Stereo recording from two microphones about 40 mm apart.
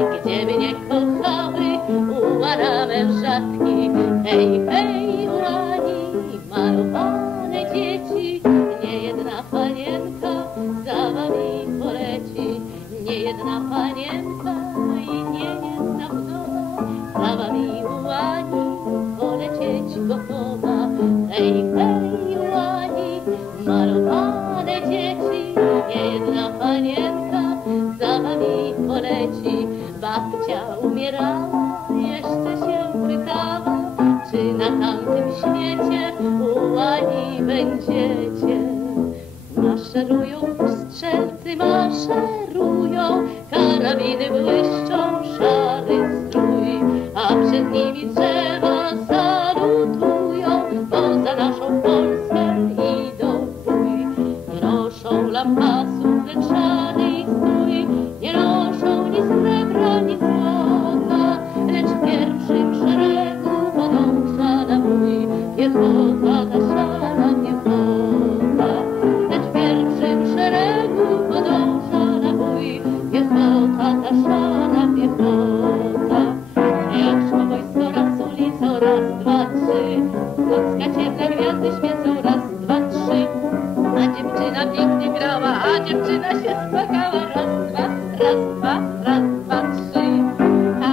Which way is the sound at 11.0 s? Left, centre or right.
Right.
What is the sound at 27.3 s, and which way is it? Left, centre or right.
Music, right.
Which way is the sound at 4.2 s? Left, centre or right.
Centre.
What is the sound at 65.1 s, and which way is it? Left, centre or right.
Music, centre.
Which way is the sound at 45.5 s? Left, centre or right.
Centre.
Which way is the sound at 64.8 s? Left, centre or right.
Centre.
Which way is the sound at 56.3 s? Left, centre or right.
Centre.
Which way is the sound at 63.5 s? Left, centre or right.
Centre.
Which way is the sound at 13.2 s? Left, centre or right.
Right.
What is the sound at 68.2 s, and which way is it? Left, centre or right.
Music, centre.